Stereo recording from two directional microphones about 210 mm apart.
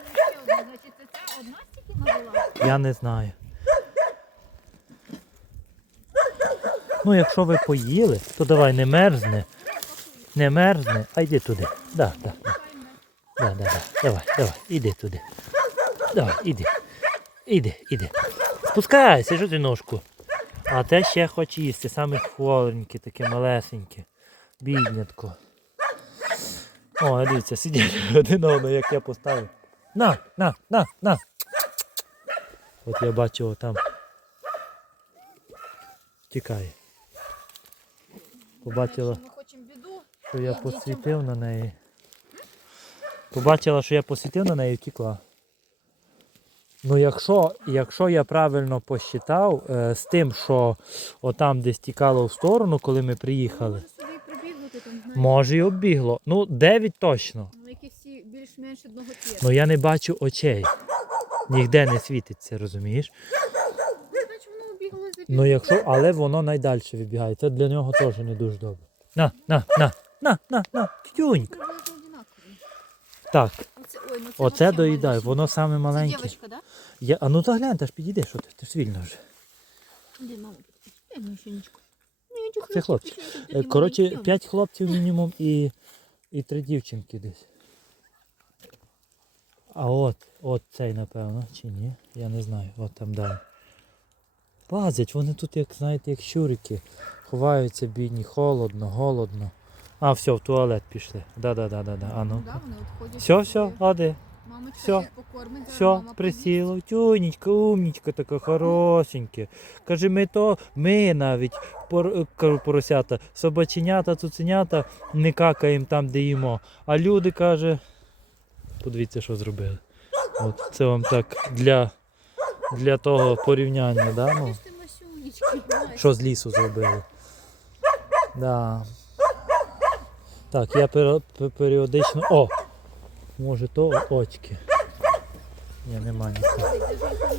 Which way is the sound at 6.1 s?
65° right (ahead or behind).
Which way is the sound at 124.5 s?
55° left (ahead or behind).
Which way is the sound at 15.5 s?
60° right (ahead or behind).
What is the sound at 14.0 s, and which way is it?
Speech, 5° left (ahead or behind).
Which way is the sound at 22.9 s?
10° right (ahead or behind).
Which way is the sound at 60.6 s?
35° left (ahead or behind).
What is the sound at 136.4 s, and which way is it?
Dog, 50° right (ahead or behind).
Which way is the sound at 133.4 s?
45° right (ahead or behind).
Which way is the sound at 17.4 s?
Centre (ahead or behind).